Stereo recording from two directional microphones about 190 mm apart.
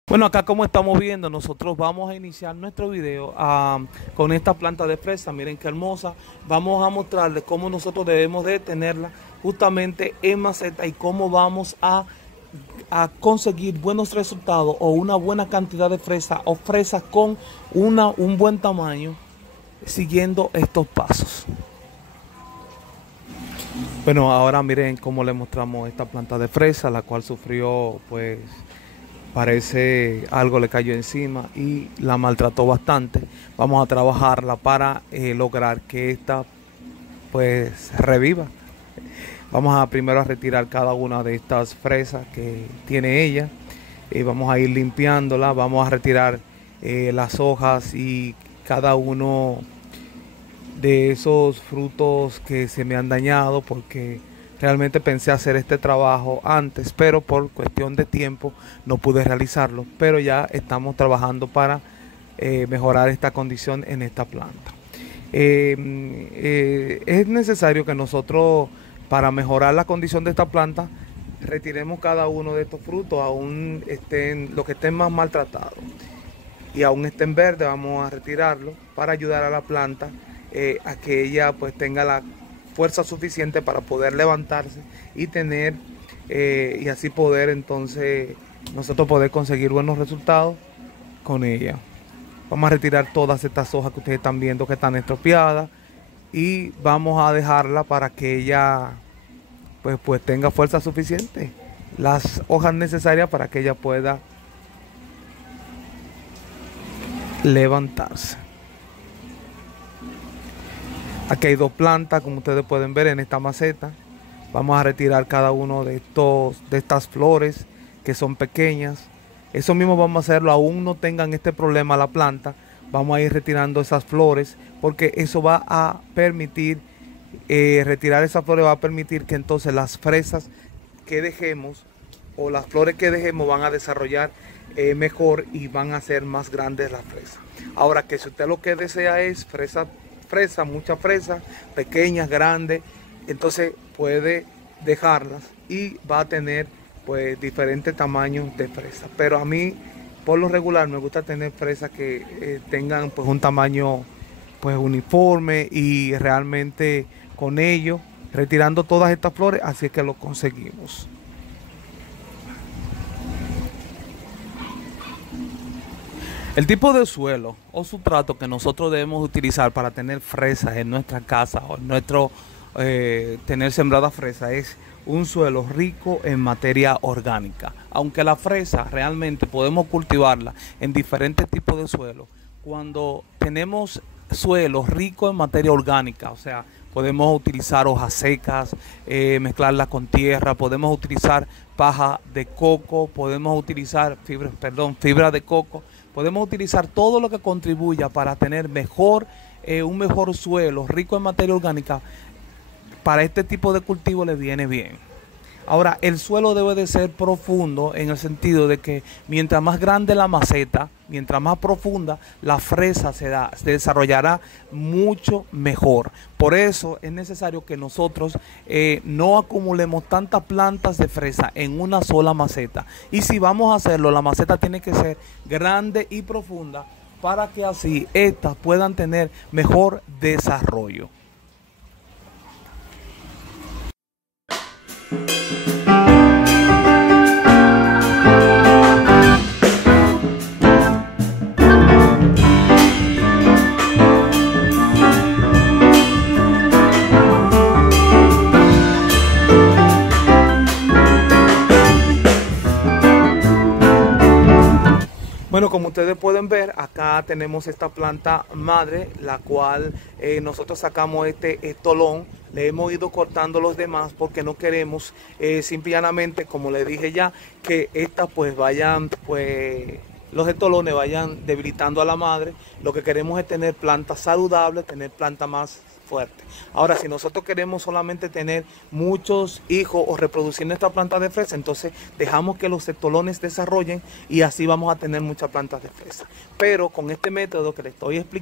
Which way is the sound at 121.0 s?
55° left (ahead or behind).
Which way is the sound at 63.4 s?
50° left (ahead or behind).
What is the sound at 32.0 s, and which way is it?
A man's voice, 55° left (ahead or behind).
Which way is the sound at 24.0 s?
45° left (ahead or behind).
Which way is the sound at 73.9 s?
55° left (ahead or behind).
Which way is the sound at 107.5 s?
55° left (ahead or behind).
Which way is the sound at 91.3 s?
60° left (ahead or behind).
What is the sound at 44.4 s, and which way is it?
Speech, 45° left (ahead or behind).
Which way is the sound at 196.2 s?
50° left (ahead or behind).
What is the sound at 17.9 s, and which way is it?
Speech, 30° left (ahead or behind).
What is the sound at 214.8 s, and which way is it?
Speech, 40° left (ahead or behind).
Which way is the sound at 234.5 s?
Centre (ahead or behind).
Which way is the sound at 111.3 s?
60° left (ahead or behind).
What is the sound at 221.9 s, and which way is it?
Speech, 55° left (ahead or behind).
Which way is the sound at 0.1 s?
55° left (ahead or behind).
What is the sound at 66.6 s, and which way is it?
A man's voice, 55° left (ahead or behind).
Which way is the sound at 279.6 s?
50° left (ahead or behind).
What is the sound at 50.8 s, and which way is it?
A man's voice, 55° left (ahead or behind).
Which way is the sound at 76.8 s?
55° left (ahead or behind).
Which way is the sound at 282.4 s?
40° left (ahead or behind).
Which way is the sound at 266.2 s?
45° left (ahead or behind).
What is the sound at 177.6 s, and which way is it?
Speech, 50° left (ahead or behind).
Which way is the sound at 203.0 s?
70° left (ahead or behind).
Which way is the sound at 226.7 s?
25° left (ahead or behind).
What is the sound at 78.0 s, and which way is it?
A man's voice, 60° left (ahead or behind).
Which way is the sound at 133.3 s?
60° left (ahead or behind).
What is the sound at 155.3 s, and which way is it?
Speech, 65° left (ahead or behind).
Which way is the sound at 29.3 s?
50° left (ahead or behind).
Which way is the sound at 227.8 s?
55° left (ahead or behind).